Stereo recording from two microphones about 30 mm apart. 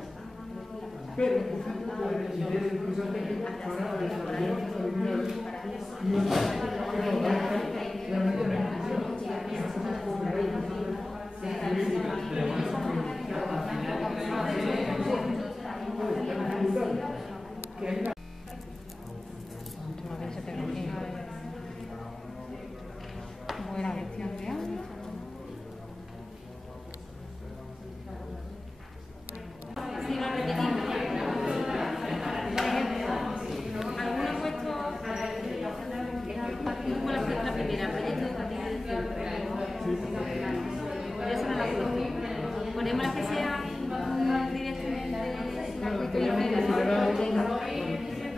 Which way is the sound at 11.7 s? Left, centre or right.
Centre.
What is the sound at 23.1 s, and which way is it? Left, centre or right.
Music, centre.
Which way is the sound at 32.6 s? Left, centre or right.
Centre.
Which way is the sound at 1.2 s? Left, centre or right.
Left.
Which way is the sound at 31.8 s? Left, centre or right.
Centre.